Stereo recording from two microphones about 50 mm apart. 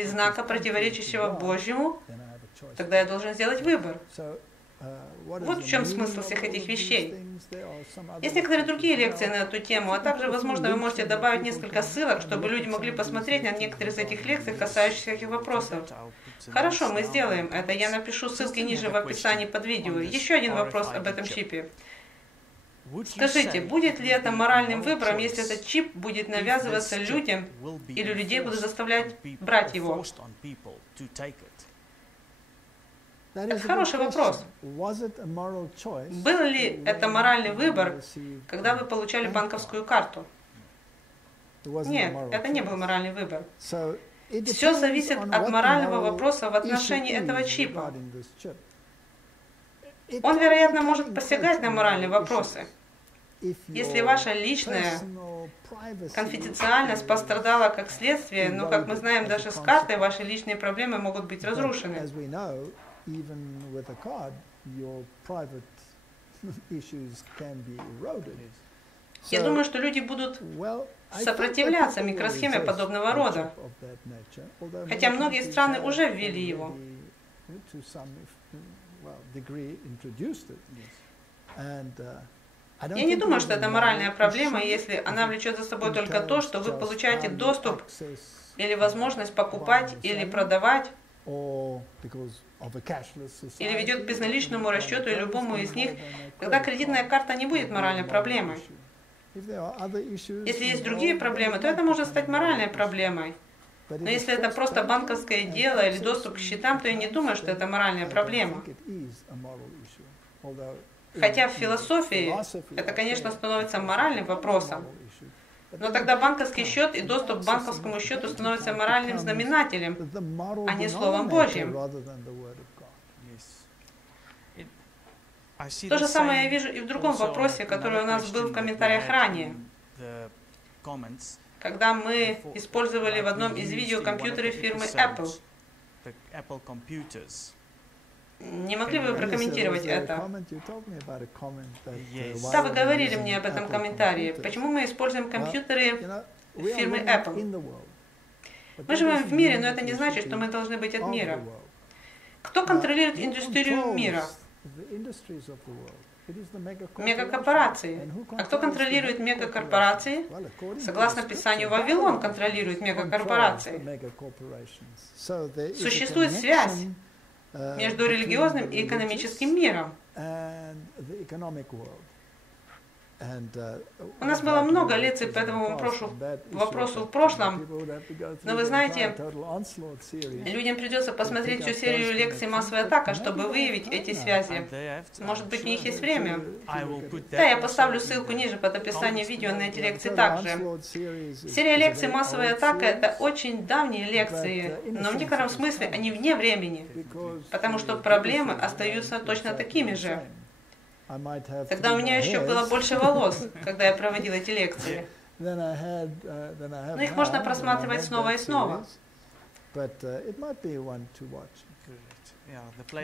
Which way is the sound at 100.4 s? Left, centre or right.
Left.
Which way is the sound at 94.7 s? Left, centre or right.
Left.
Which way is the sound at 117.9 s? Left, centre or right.
Left.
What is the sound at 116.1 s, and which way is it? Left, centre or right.
Speech, centre.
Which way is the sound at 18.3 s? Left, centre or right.
Centre.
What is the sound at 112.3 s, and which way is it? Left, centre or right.
Speech, centre.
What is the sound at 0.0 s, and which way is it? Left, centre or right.
Speech, left.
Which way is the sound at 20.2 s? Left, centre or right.
Left.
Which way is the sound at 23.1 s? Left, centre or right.
Centre.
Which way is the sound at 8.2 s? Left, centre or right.
Left.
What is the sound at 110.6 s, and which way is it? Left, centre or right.
Speech, centre.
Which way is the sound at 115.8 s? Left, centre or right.
Left.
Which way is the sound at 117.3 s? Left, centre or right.
Centre.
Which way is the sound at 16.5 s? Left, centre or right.
Left.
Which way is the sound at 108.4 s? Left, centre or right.
Centre.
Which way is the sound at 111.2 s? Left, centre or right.
Left.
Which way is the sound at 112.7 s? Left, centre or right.
Left.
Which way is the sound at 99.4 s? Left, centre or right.
Centre.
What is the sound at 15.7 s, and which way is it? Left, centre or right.
Speech, centre.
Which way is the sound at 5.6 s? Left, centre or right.
Left.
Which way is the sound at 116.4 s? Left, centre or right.
Left.